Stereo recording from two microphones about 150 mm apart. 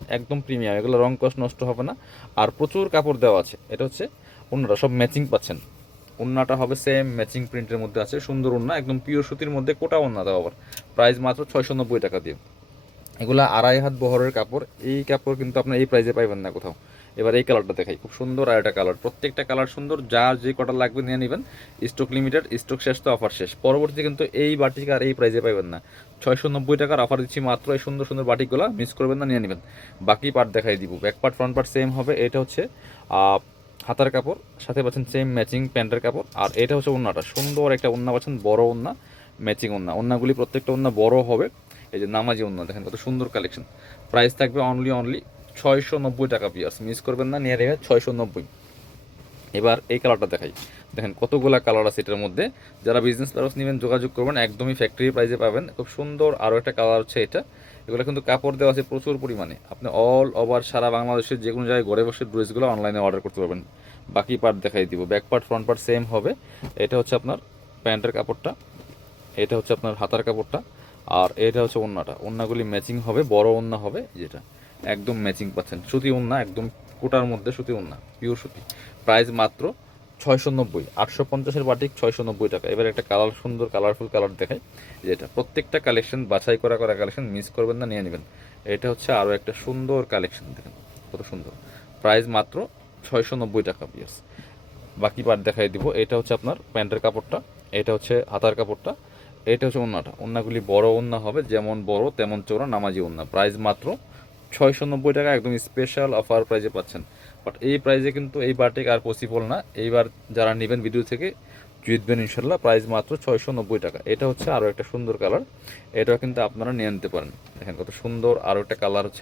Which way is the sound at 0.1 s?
5° left (ahead or behind).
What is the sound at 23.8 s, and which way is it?
Speech, 10° left (ahead or behind).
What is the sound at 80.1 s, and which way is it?
Speech, 20° left (ahead or behind).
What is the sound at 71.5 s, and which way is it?
Speech, 10° left (ahead or behind).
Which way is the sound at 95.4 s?
10° left (ahead or behind).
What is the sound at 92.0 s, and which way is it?
Speech, 10° left (ahead or behind).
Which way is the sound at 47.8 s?
20° left (ahead or behind).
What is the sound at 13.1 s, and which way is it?
Speech, 25° left (ahead or behind).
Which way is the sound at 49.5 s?
15° left (ahead or behind).